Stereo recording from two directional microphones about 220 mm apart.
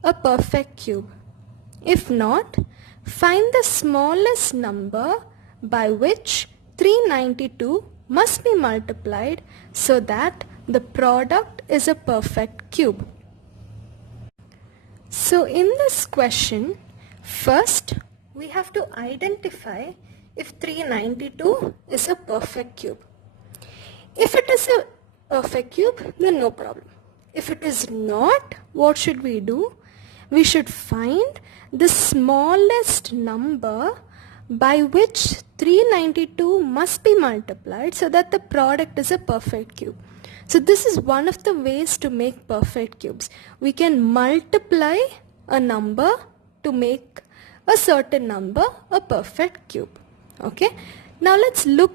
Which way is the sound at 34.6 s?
55° right (ahead or behind).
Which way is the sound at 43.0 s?
55° right (ahead or behind).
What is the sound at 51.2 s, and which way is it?
A woman's voice, 55° right (ahead or behind).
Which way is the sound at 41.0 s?
50° right (ahead or behind).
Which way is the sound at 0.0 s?
50° right (ahead or behind).